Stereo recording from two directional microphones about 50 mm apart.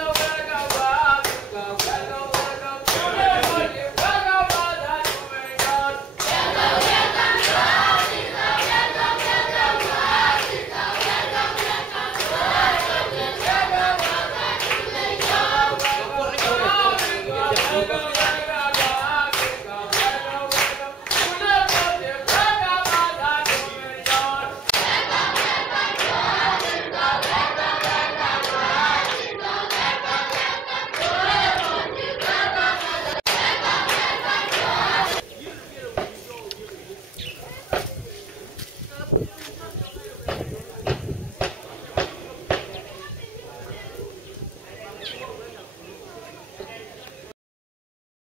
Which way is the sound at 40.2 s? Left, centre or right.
Centre.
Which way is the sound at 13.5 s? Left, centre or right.
Centre.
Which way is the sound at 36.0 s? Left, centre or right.
Right.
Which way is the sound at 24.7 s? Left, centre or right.
Centre.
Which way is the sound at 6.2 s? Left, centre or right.
Centre.